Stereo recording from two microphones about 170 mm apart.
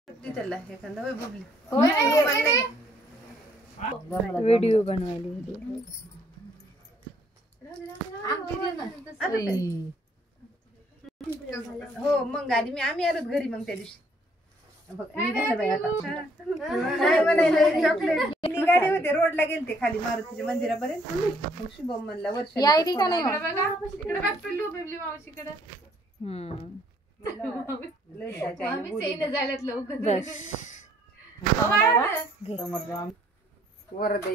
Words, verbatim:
video बनवा ली हो मग आधी मी आम्ही आलोत घरी मग त्या दिवशी गाडी होते रोडला गेलते खाली मारुतीच्या मंदिरापर्यंत शुभम म्हणला वर्ष यायची का नाही लवकर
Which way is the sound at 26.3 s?
40° left (ahead or behind).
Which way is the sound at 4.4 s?
35° left (ahead or behind).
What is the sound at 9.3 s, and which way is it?
A woman's voice, 20° left (ahead or behind).